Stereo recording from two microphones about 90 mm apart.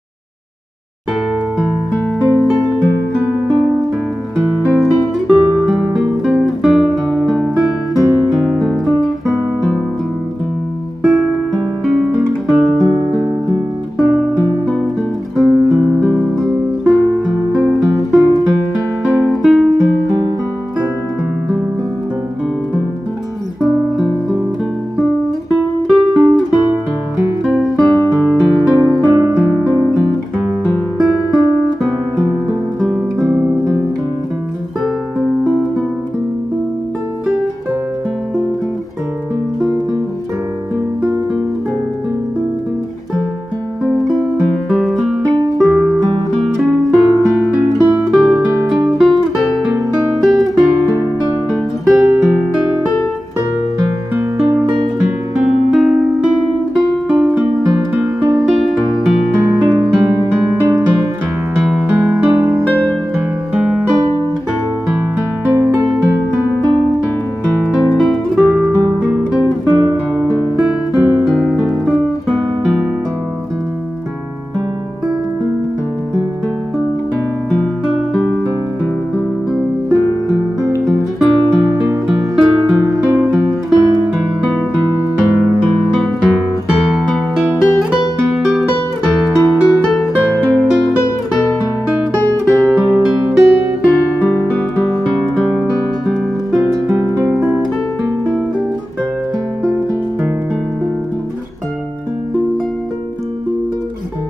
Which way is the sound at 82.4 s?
10° right (ahead or behind).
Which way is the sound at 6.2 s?
5° right (ahead or behind).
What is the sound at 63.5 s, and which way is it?
Music, 15° right (ahead or behind).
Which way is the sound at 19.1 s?
Centre (ahead or behind).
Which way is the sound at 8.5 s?
10° right (ahead or behind).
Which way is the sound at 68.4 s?
20° right (ahead or behind).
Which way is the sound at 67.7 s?
Centre (ahead or behind).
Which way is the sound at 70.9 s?
15° right (ahead or behind).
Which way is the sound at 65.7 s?
10° right (ahead or behind).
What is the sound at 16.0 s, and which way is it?
Music, 5° right (ahead or behind).